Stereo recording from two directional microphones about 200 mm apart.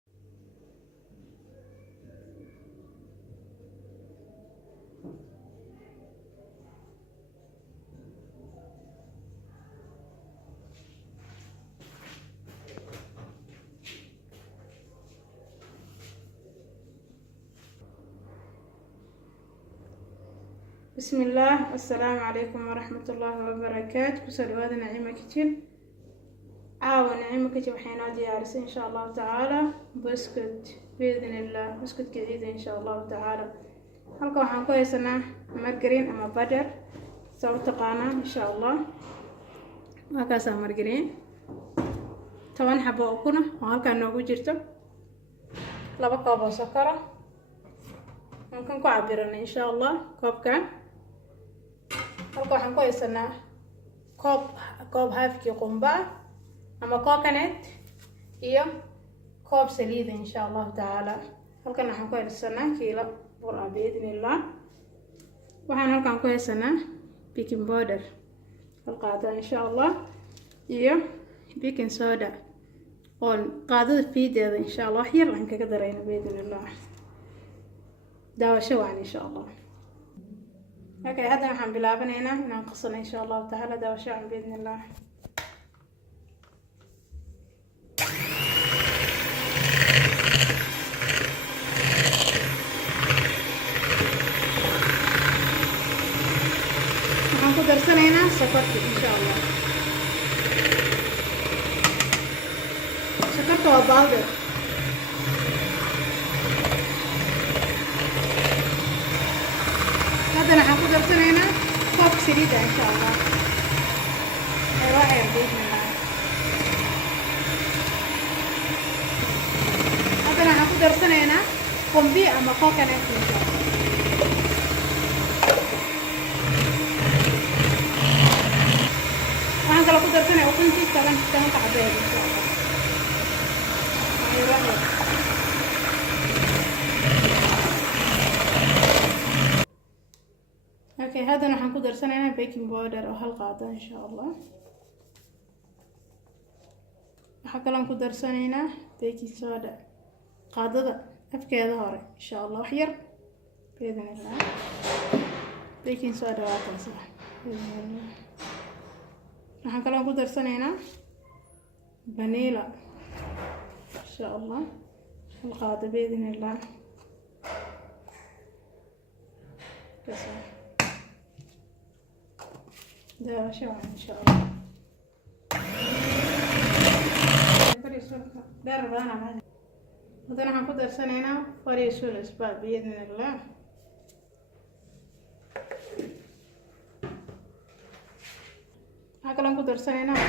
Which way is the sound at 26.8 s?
50° right (ahead or behind).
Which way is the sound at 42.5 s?
55° right (ahead or behind).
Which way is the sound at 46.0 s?
45° right (ahead or behind).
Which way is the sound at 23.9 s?
55° right (ahead or behind).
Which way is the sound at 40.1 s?
50° right (ahead or behind).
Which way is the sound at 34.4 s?
55° right (ahead or behind).